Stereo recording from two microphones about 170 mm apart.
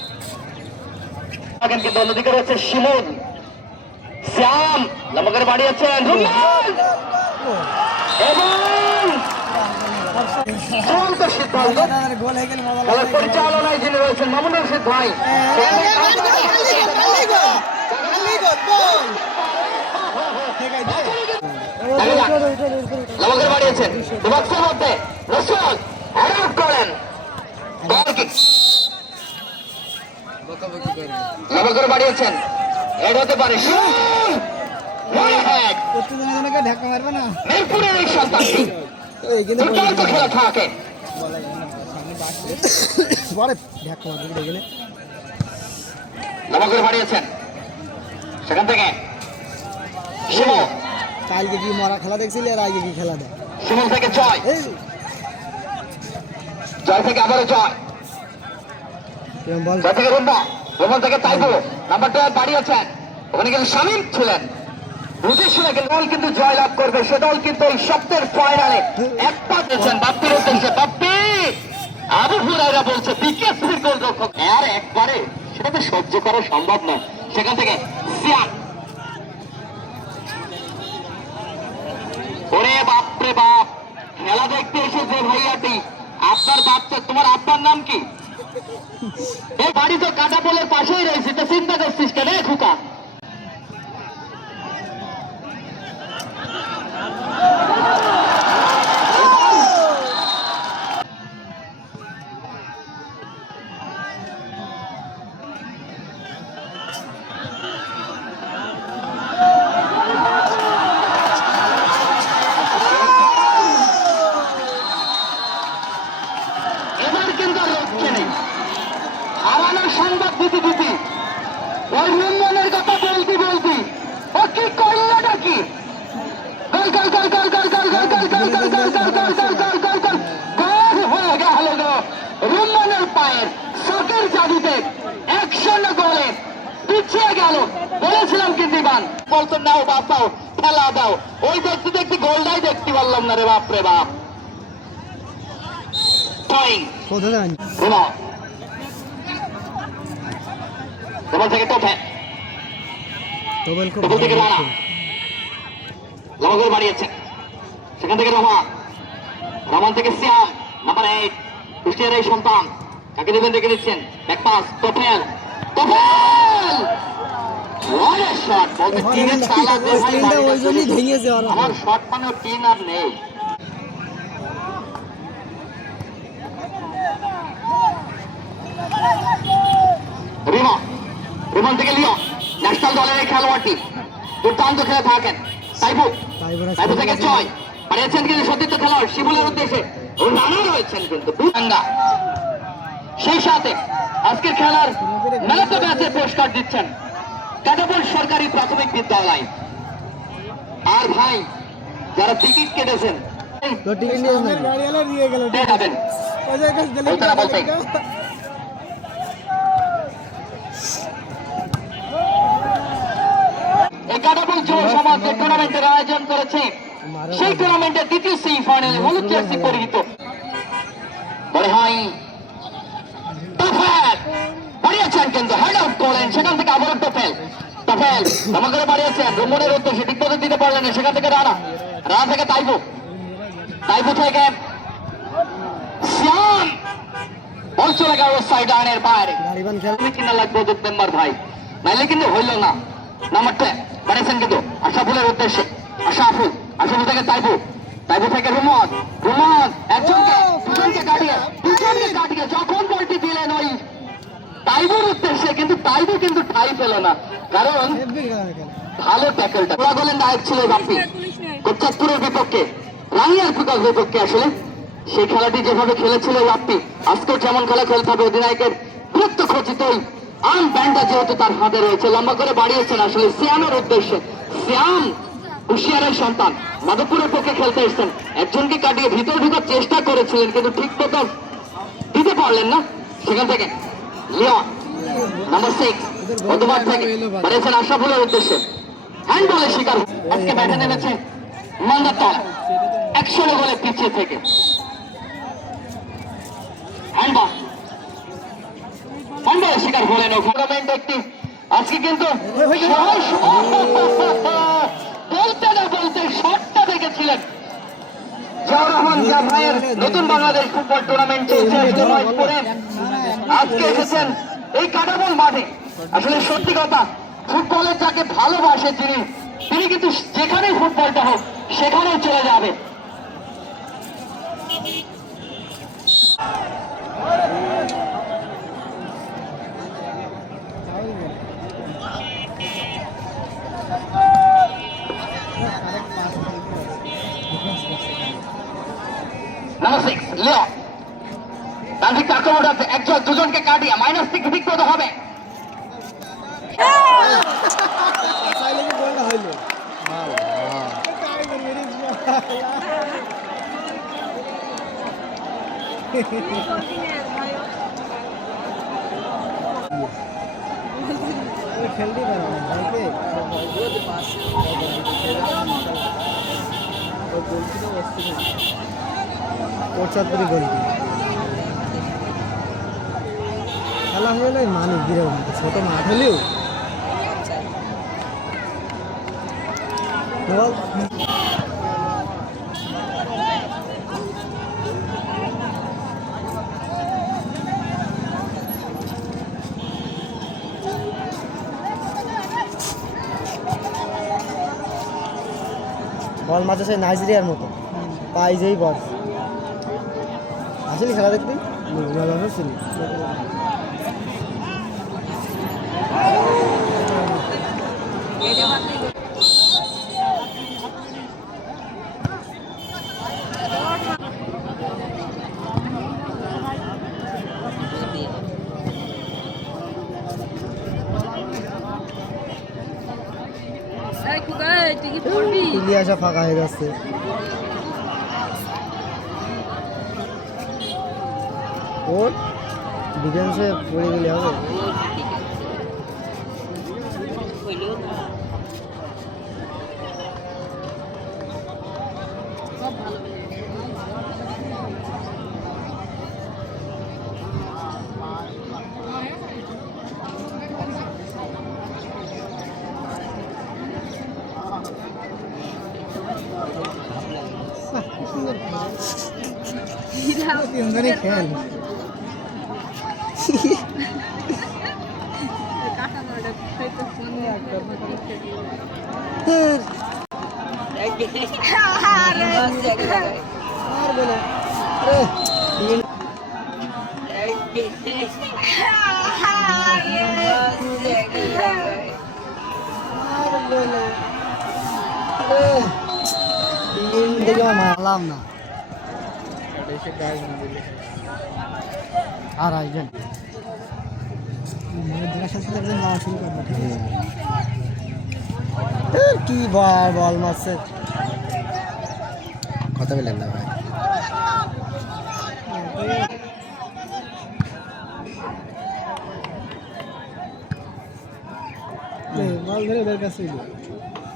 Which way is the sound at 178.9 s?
Centre (ahead or behind).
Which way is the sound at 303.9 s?
25° left (ahead or behind).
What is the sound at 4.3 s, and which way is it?
A man's voice, 35° left (ahead or behind).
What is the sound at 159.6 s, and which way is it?
A man's voice, 40° left (ahead or behind).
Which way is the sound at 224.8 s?
25° left (ahead or behind).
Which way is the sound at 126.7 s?
20° left (ahead or behind).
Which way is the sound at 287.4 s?
25° left (ahead or behind).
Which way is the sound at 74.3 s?
25° left (ahead or behind).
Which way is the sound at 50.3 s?
40° left (ahead or behind).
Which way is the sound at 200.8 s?
50° left (ahead or behind).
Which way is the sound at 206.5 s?
60° left (ahead or behind).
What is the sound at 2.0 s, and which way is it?
A man's voice, 40° left (ahead or behind).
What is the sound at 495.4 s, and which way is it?
Speech, 65° left (ahead or behind).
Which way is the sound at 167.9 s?
25° left (ahead or behind).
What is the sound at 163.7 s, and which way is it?
A woman's voice, 35° left (ahead or behind).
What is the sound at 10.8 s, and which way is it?
A man's voice, 15° left (ahead or behind).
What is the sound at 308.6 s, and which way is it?
A man's voice, 15° left (ahead or behind).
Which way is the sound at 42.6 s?
45° left (ahead or behind).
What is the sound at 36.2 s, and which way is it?
Speech, 60° left (ahead or behind).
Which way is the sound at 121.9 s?
20° left (ahead or behind).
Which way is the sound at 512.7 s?
65° left (ahead or behind).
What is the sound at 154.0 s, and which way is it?
A man's voice, 35° left (ahead or behind).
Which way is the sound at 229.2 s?
30° left (ahead or behind).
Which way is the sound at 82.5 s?
40° left (ahead or behind).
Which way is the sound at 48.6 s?
35° left (ahead or behind).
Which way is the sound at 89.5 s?
35° left (ahead or behind).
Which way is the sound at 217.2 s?
30° left (ahead or behind).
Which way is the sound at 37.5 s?
30° left (ahead or behind).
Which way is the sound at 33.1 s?
30° left (ahead or behind).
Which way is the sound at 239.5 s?
50° left (ahead or behind).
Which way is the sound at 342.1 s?
25° left (ahead or behind).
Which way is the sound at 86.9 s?
40° left (ahead or behind).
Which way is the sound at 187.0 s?
25° left (ahead or behind).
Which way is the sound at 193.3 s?
30° left (ahead or behind).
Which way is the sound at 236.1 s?
30° left (ahead or behind).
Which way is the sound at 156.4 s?
40° left (ahead or behind).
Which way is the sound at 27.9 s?
20° left (ahead or behind).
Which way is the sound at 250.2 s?
65° left (ahead or behind).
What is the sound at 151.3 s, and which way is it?
A man's voice, 25° left (ahead or behind).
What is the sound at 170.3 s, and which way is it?
Speech, 60° left (ahead or behind).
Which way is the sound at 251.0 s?
20° left (ahead or behind).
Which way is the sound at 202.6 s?
50° left (ahead or behind).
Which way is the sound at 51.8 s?
40° left (ahead or behind).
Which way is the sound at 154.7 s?
65° right (ahead or behind).